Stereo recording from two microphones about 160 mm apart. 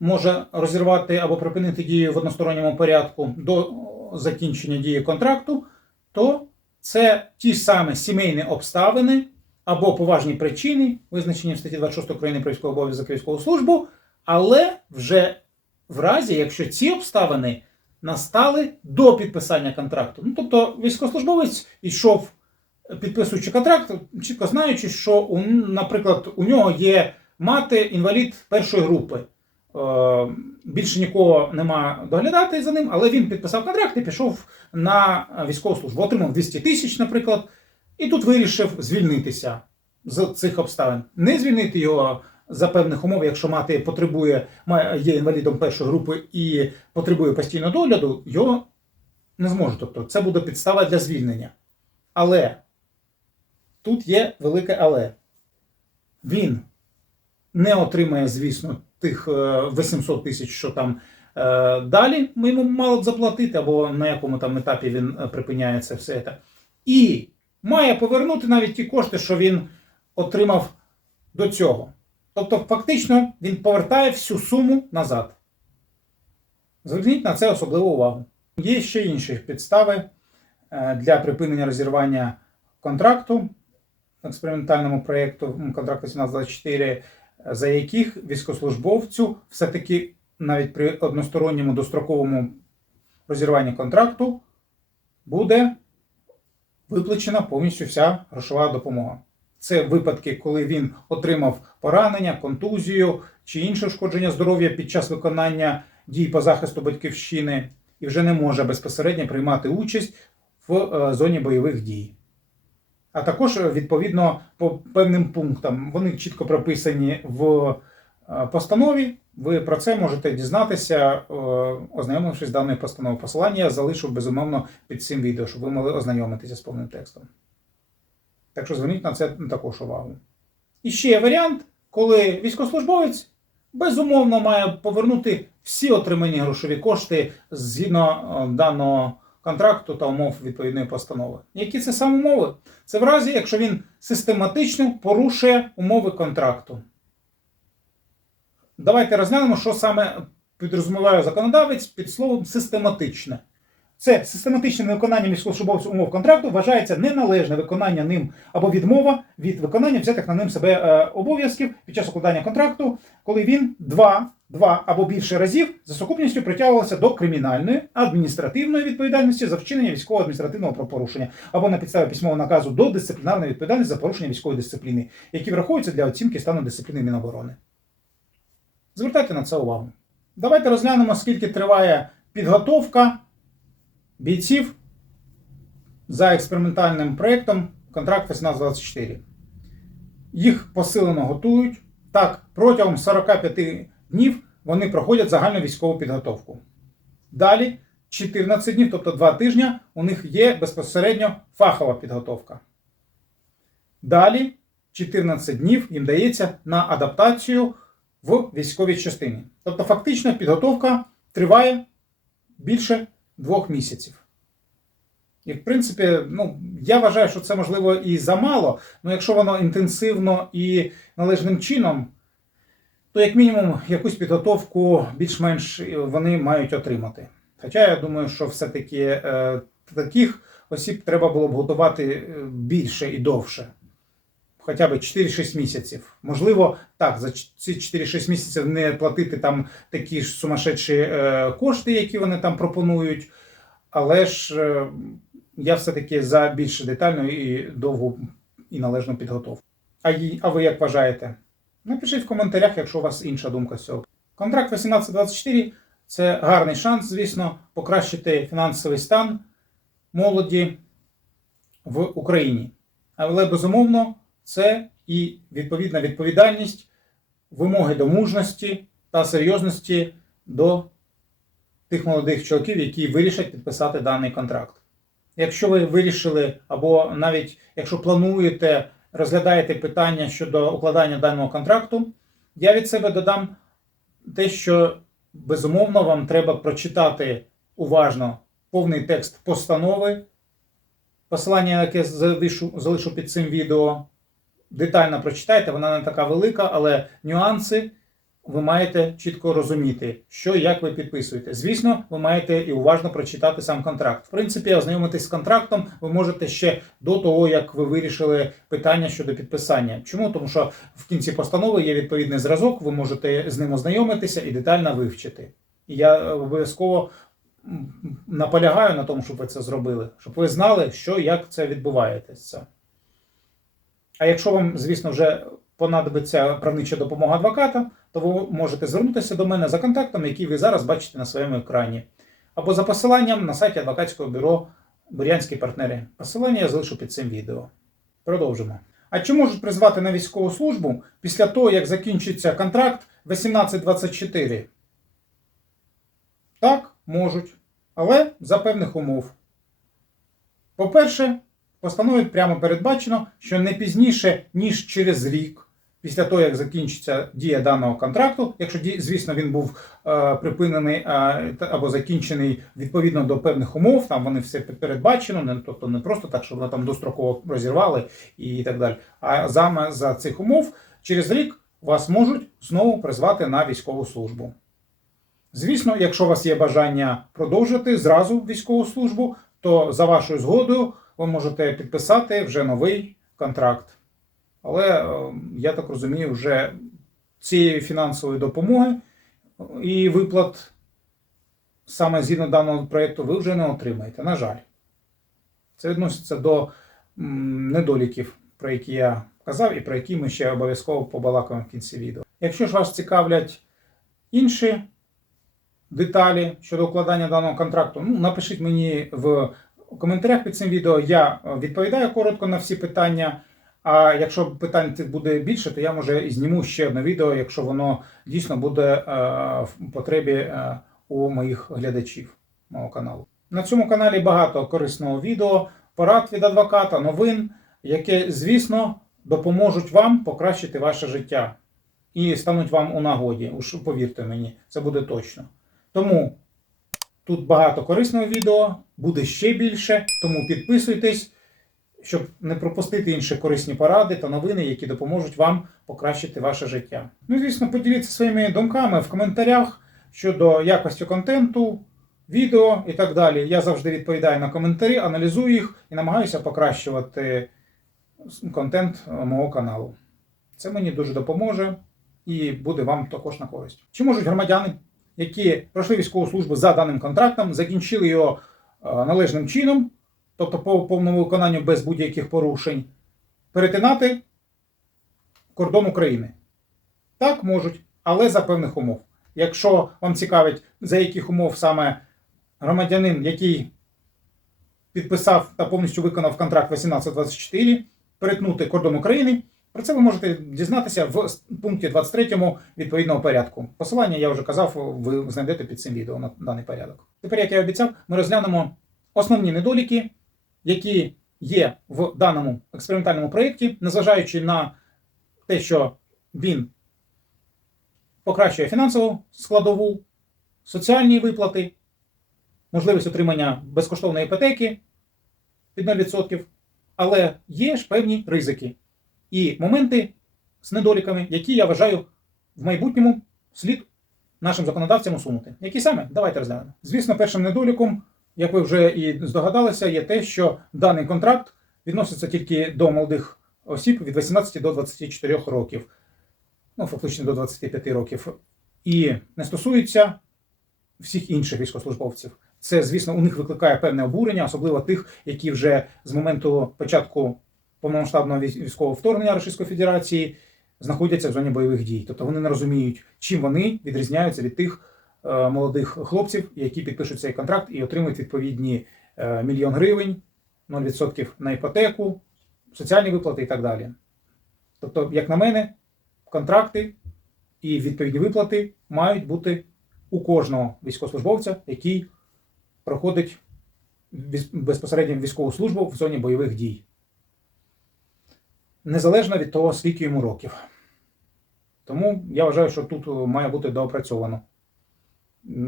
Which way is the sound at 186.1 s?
15° right (ahead or behind).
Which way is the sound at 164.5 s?
15° right (ahead or behind).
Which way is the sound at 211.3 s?
15° right (ahead or behind).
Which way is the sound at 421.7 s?
15° right (ahead or behind).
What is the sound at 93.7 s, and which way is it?
Speech, 15° right (ahead or behind).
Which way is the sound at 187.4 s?
15° right (ahead or behind).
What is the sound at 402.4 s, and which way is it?
Speech, 15° right (ahead or behind).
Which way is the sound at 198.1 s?
15° right (ahead or behind).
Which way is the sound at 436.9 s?
Centre (ahead or behind).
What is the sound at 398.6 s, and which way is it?
Speech, 15° right (ahead or behind).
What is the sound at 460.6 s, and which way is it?
Speech, 15° right (ahead or behind).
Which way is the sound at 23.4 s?
20° right (ahead or behind).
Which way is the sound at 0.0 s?
20° right (ahead or behind).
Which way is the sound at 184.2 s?
15° right (ahead or behind).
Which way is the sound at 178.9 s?
15° right (ahead or behind).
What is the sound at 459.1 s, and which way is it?
Speech, 15° right (ahead or behind).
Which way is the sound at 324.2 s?
15° right (ahead or behind).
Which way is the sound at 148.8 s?
20° right (ahead or behind).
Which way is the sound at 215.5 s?
15° right (ahead or behind).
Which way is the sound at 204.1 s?
15° right (ahead or behind).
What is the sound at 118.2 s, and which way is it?
Speech, 15° right (ahead or behind).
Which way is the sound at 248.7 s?
15° right (ahead or behind).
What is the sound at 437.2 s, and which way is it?
Speech, 15° right (ahead or behind).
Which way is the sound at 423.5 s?
20° right (ahead or behind).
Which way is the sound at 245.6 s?
15° right (ahead or behind).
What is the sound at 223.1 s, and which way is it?
Speech, 15° right (ahead or behind).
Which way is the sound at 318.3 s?
20° right (ahead or behind).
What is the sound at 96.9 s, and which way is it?
Speech, 15° right (ahead or behind).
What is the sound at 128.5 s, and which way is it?
Speech, 15° right (ahead or behind).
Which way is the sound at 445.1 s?
20° right (ahead or behind).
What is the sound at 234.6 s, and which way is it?
Speech, 15° right (ahead or behind).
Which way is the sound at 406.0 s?
15° right (ahead or behind).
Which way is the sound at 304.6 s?
20° right (ahead or behind).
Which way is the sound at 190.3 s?
15° right (ahead or behind).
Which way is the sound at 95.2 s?
15° right (ahead or behind).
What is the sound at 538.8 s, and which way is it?
Speech, 15° right (ahead or behind).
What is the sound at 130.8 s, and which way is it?
Speech, 20° right (ahead or behind).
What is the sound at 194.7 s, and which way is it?
Speech, 15° right (ahead or behind).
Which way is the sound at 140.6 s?
20° right (ahead or behind).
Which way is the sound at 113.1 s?
15° right (ahead or behind).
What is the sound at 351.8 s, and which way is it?
Speech, 15° right (ahead or behind).